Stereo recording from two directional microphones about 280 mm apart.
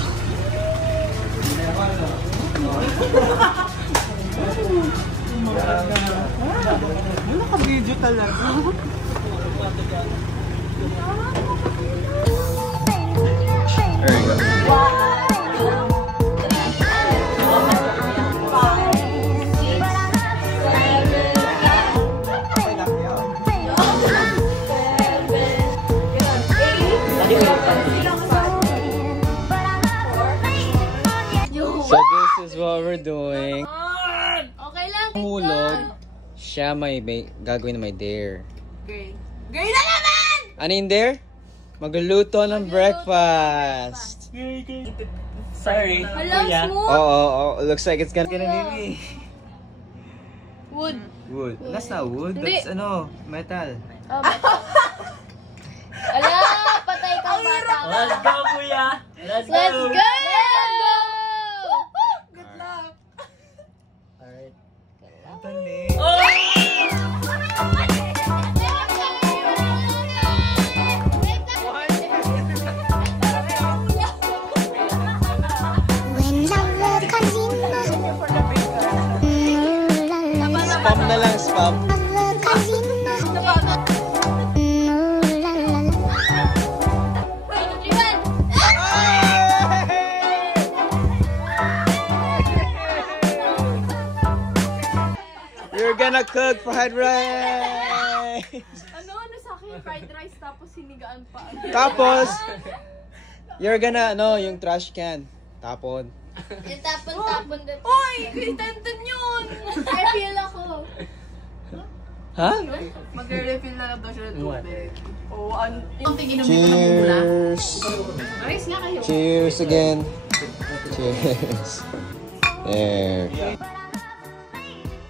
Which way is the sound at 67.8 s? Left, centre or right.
Centre.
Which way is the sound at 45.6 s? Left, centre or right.
Centre.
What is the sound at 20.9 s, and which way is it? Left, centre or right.
Music, centre.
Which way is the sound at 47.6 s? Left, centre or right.
Right.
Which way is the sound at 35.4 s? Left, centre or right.
Centre.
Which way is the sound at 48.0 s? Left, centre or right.
Centre.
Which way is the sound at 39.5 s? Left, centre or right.
Centre.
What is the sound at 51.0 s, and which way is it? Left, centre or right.
Speech, centre.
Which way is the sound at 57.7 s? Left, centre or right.
Centre.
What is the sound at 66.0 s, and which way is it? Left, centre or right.
Music, centre.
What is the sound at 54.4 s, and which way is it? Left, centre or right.
Chuckle, centre.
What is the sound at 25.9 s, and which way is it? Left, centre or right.
Music, centre.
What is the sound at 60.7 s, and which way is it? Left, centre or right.
Child singing, centre.